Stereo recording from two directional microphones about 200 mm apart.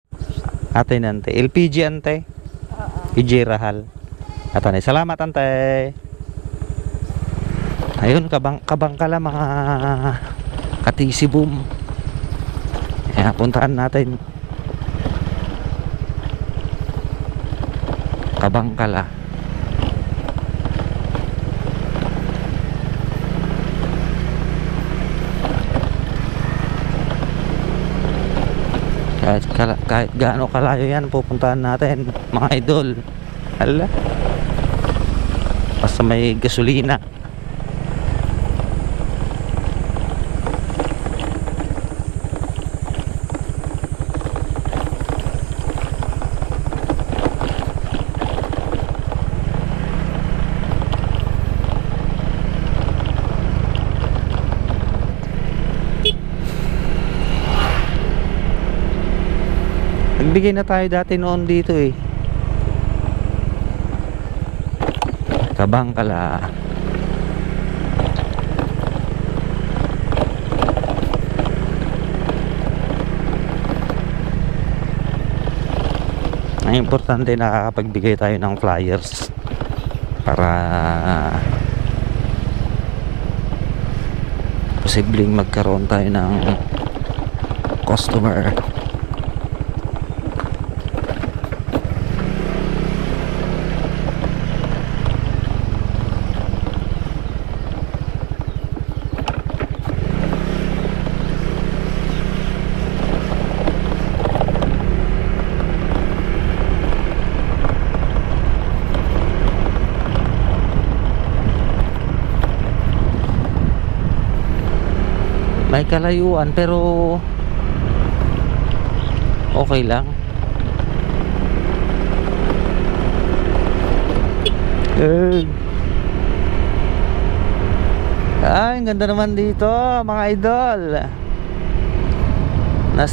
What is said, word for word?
Ate nante. L P G ante. Oo. P G Rahal. Ate, salamat ante. Ayun, kabang, kabangkala mga katisi boom. Kaya puntaan natin. Kabangkala. Kahit, kahit gaano kalayo yan, pupuntahan natin mga idol. Hala, basta may gasolina. Nagbigay na tayo dati noon dito eh. Kabangkala. Ang importante nakakapagbigay tayo ng flyers para posibleng magkaroon tayo ng customer. May kalayuan pero okay lang. Eh. Ay, ang ganda naman dito mga idol.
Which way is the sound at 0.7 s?
15° right (ahead or behind).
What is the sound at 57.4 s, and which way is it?
Vehicle, 15° right (ahead or behind).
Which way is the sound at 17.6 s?
25° right (ahead or behind).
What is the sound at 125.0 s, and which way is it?
Speech, 15° right (ahead or behind).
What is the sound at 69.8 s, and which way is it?
Vehicle, 20° right (ahead or behind).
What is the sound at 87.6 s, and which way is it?
Speech, 25° right (ahead or behind).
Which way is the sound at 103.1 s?
20° right (ahead or behind).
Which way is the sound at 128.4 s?
10° right (ahead or behind).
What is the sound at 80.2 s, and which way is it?
Speech, 20° right (ahead or behind).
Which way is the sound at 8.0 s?
10° right (ahead or behind).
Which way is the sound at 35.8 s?
20° right (ahead or behind).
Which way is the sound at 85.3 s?
25° right (ahead or behind).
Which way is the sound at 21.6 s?
25° right (ahead or behind).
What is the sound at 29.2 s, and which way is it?
Speech, 15° right (ahead or behind).